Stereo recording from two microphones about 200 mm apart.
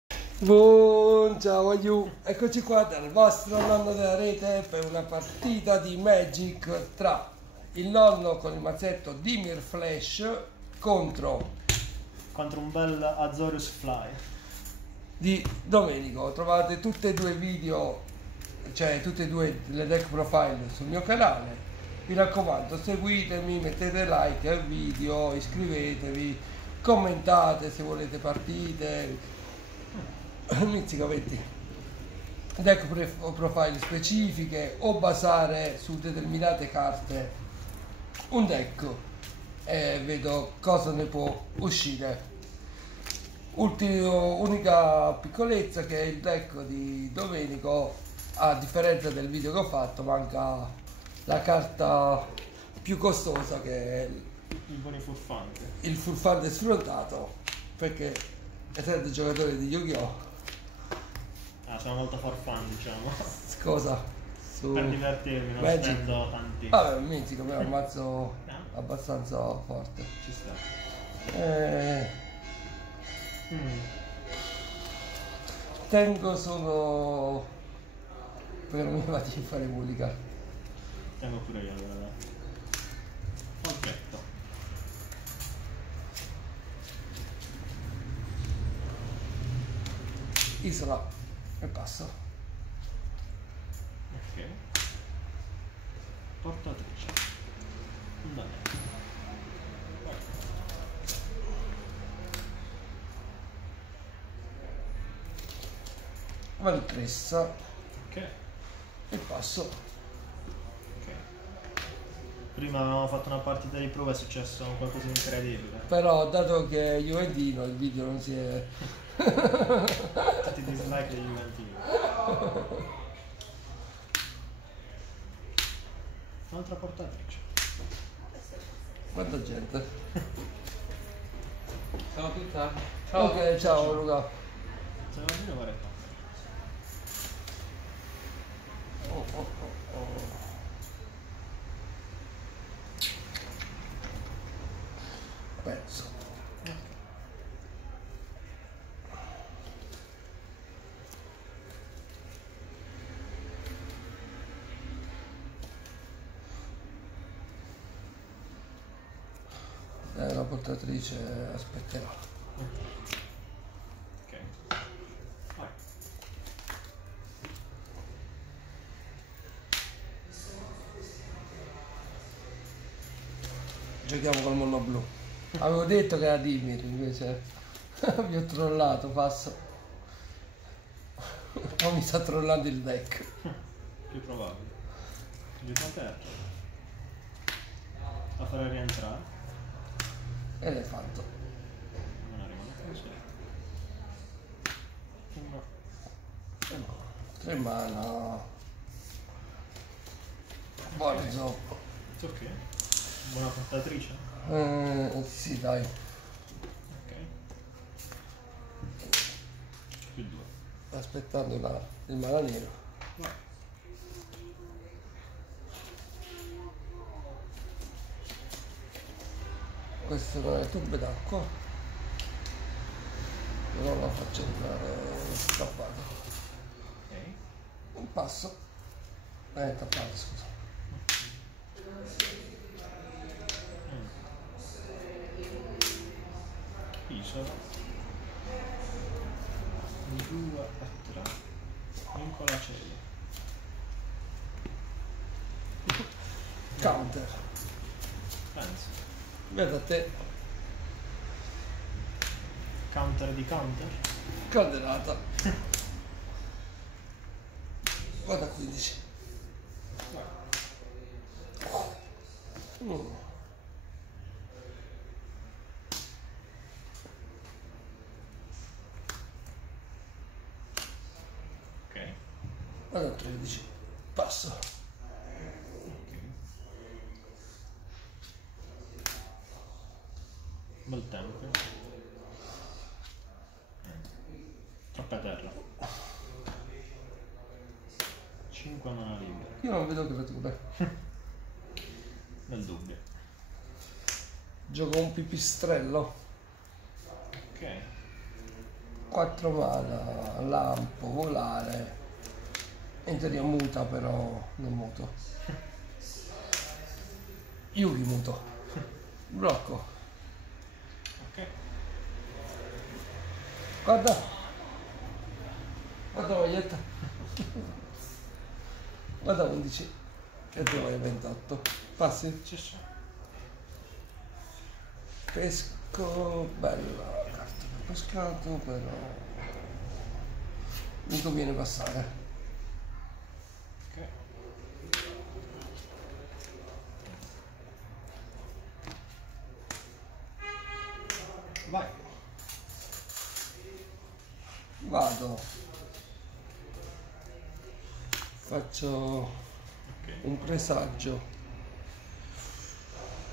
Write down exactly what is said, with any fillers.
Buongiorno, eccoci qua dal vostro nonno della rete per una partita di Magic tra il nonno con il mazzetto Dimir Flash contro contro un bel Azorius Fly di Domenico. Trovate tutti e due i video, cioè tutte e due le deck profile sul mio canale. Vi raccomando, seguitemi, mettete like al video, iscrivetevi, commentate se volete partite. Inizi cavetti, deck profile specifiche o basare su determinate carte un deck e vedo cosa ne può uscire. Ultimo, unica piccolezza che il deck di Domenico, a differenza del video che ho fatto, manca la carta più costosa che è il buon furfante, il furfante sfrontato, perché essendo giocatore di Yu-Gi-Oh! Ah, sono molto farfan, diciamo. Cosa? Su... Per divertirmi, non Magic. Spendo tanti. Vabbè, minchia, come un mazzo eh? abbastanza forte. Ci sta. Eh... Mm. Tengo solo... perché non mi va di fare musica. Tengo pure io, allora. Perfetto. Isola. E passo. Ok. Portatrice. Bene. Valtressa. Ok. E passo. Ok. Prima avevamo fatto una partita di prova, è successo qualcosa di incredibile. Però dato che è Juventino il video non si è... tutti i dislike dei Juventini. Un'altra portatrice. Quanta gente. Ciao a tutti. Ciao. Ok, ciao Luca. Ciao a tutti. Oh, oh, oh, oh. Penso. Eh, la portatrice aspetterà. Ok. Vai. Giochiamo col mono blu. Avevo detto che era Dimir, invece vi ho trollato, passo. O mi sta trollando il deck. Più probabile. Gioca a terra. La farei rientrare. Ed è fatto. Non rimane così. Uno. E no. Tre mana. Borzo. Ok. Buona portatrice? Eh, sì, dai. Ok. Più due. Aspettando la, il mana nero. Vai. Questo non è tube d'acqua. Non la faccio entrare tappato. Ok. Un passo. Eh, tappato, scusa. Isola due e tre vincola cielo counter penso vedo a te counter di counter calderata vado a quindici mm. Vado a tredici, passo. Okay. Bel tempo. Troppa terra. cinque mana libere. Io non vedo che la tube. Nel dubbio. Gioco un pipistrello. Ok. quattro mana, lampo, volare. In teoria muta, però non muto. Yugi muto. Blocco. Ok. Guarda. Guarda la maglietta. Guarda undici. E tu vai a ventotto. Passi? Ci sono. Pesco. Bella carta che ho pescato, però mi conviene passare. Vai. Vado. Faccio okay. un presagio.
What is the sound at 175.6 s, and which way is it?
Speech, 20° right (ahead or behind).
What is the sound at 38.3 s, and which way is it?
Speech, 20° right (ahead or behind).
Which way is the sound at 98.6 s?
10° left (ahead or behind).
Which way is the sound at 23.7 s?
20° right (ahead or behind).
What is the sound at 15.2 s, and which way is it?
Speech, 35° right (ahead or behind).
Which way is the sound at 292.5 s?
40° left (ahead or behind).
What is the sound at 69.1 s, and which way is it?
Speech, 25° right (ahead or behind).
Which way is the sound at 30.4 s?
30° right (ahead or behind).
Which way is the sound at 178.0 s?
20° right (ahead or behind).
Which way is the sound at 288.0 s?
20° left (ahead or behind).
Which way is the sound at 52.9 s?
35° right (ahead or behind).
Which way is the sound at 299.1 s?
20° right (ahead or behind).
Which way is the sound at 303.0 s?
20° right (ahead or behind).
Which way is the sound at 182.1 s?
25° right (ahead or behind).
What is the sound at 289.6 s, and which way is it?
A man's voice, 25° right (ahead or behind).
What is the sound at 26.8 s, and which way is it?
Speech, 20° right (ahead or behind).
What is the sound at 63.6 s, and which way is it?
Speech, 35° right (ahead or behind).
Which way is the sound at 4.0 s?
25° right (ahead or behind).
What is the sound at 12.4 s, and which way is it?
A man's voice, 35° left (ahead or behind).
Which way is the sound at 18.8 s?
20° right (ahead or behind).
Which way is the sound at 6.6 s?
20° right (ahead or behind).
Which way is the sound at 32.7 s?
25° right (ahead or behind).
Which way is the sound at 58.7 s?
35° right (ahead or behind).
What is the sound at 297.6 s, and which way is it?
Speech, 40° left (ahead or behind).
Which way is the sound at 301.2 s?
20° right (ahead or behind).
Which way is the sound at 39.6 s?
20° right (ahead or behind).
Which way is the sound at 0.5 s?
20° right (ahead or behind).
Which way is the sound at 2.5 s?
40° right (ahead or behind).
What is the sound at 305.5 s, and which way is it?
Speech, 40° left (ahead or behind).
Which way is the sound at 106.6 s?
25° right (ahead or behind).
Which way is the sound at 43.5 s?
20° right (ahead or behind).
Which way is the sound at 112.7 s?
40° left (ahead or behind).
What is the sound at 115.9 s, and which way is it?
A man's voice, 25° right (ahead or behind).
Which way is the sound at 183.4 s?
40° left (ahead or behind).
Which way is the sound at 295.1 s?
35° right (ahead or behind).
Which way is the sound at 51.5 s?
20° right (ahead or behind).